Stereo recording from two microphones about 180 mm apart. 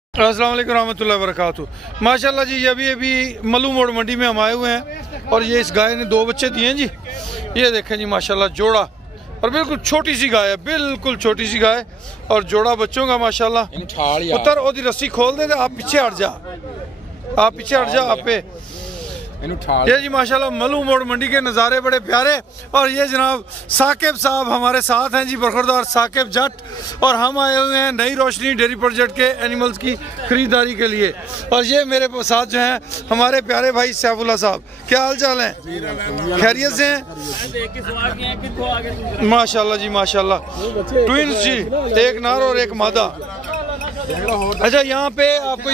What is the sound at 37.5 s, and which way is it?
Speech, 55° left (ahead or behind).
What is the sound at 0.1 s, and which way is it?
Speech, 5° left (ahead or behind).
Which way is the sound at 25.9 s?
20° left (ahead or behind).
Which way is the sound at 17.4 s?
5° left (ahead or behind).